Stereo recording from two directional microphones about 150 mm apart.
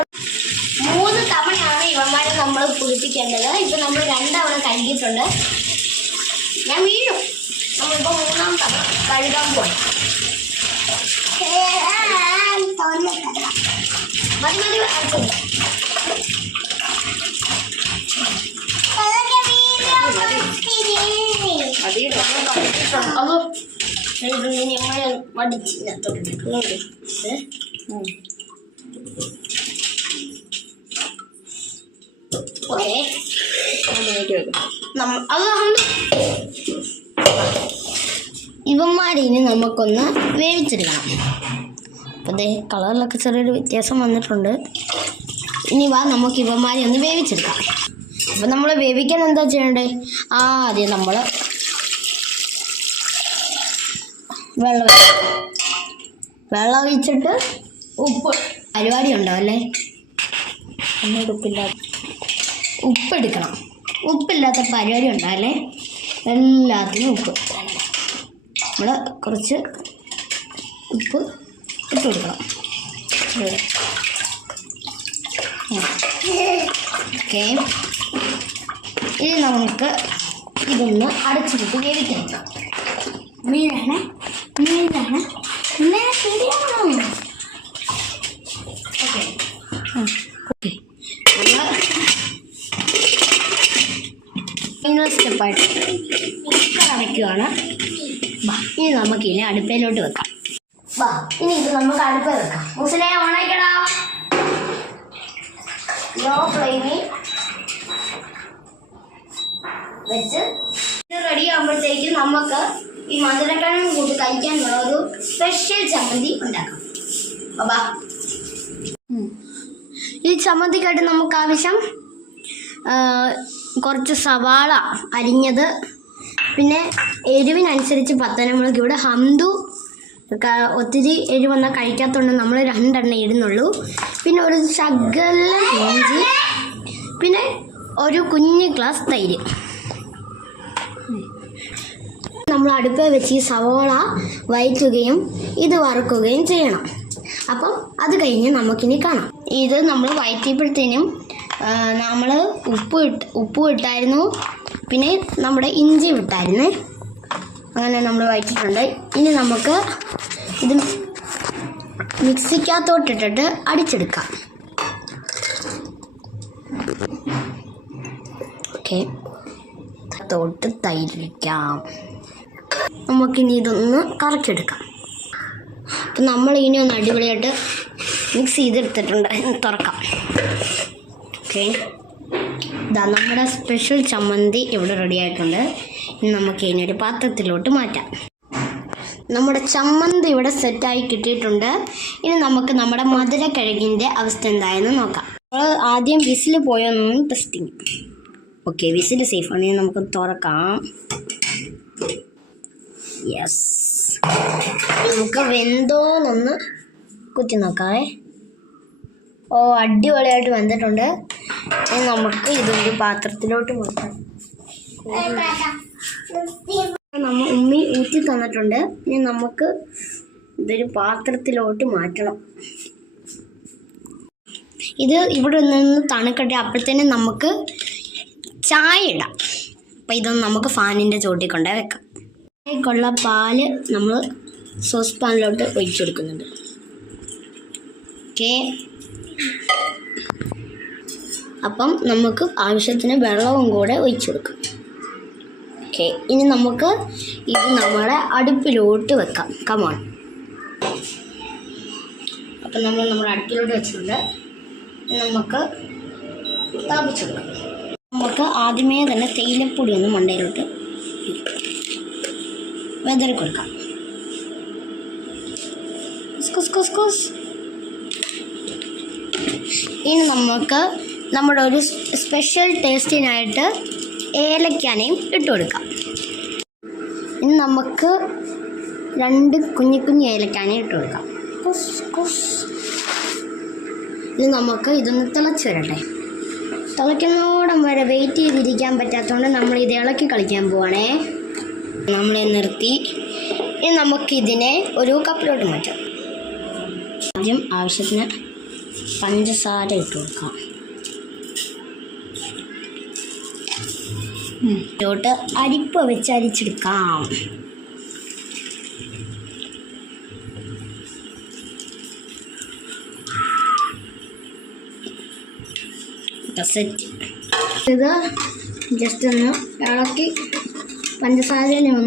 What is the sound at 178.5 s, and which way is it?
A woman's voice, 45° right (ahead or behind).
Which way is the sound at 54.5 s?
35° right (ahead or behind).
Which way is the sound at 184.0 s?
25° right (ahead or behind).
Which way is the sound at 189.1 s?
25° right (ahead or behind).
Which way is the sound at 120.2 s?
90° right.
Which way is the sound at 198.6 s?
35° left (ahead or behind).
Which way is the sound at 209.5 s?
90° left.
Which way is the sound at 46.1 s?
50° right (ahead or behind).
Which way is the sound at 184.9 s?
55° right (ahead or behind).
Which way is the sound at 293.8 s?
90° left.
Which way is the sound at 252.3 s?
30° left (ahead or behind).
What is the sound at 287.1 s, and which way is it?
A woman's voice, 75° left (ahead or behind).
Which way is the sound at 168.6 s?
30° right (ahead or behind).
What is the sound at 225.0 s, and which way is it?
A woman's voice, 25° left (ahead or behind).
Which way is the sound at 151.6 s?
45° right (ahead or behind).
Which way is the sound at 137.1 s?
90° right.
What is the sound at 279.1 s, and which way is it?
A woman's voice, 30° left (ahead or behind).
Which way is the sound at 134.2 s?
90° right.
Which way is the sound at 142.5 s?
40° right (ahead or behind).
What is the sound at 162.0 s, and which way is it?
A woman's voice, 20° right (ahead or behind).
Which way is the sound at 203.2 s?
50° left (ahead or behind).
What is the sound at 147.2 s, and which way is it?
Dog, 65° right (ahead or behind).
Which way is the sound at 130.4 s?
90° right.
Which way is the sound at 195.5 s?
35° left (ahead or behind).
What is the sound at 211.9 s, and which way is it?
Speech, 30° left (ahead or behind).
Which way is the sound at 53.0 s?
15° left (ahead or behind).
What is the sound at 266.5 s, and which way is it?
Music, 55° left (ahead or behind).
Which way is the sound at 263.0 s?
40° left (ahead or behind).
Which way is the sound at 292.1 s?
50° left (ahead or behind).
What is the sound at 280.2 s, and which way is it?
Speech, 50° left (ahead or behind).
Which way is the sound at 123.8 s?
90° right.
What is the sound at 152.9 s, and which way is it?
A woman's voice, 30° right (ahead or behind).